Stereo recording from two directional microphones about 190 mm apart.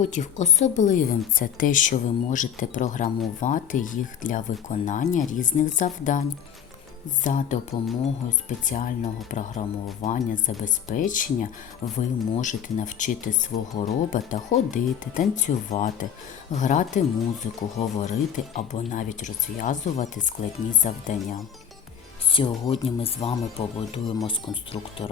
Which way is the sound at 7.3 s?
40° left (ahead or behind).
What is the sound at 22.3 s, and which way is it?
Speech, 25° left (ahead or behind).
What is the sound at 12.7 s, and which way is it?
Speech, 40° left (ahead or behind).